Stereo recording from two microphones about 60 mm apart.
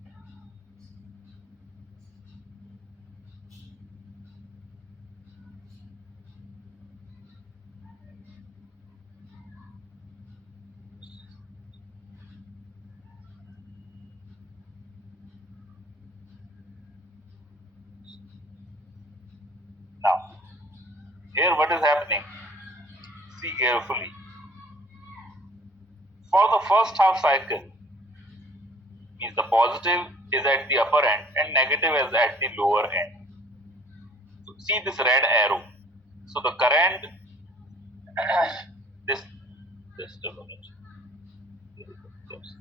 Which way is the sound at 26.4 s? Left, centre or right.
Centre.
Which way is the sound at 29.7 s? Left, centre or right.
Centre.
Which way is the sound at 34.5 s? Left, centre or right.
Centre.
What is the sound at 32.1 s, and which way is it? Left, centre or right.
A man's voice, right.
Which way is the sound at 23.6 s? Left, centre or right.
Centre.